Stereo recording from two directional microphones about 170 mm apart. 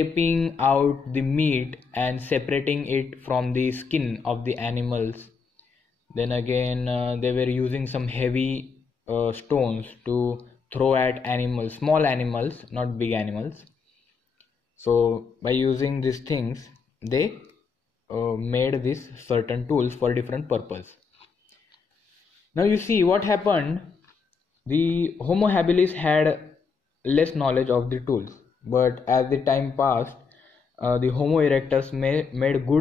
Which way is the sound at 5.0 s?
10° left (ahead or behind).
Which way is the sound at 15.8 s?
20° left (ahead or behind).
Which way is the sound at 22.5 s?
15° left (ahead or behind).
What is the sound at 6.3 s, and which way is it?
Speech, 40° right (ahead or behind).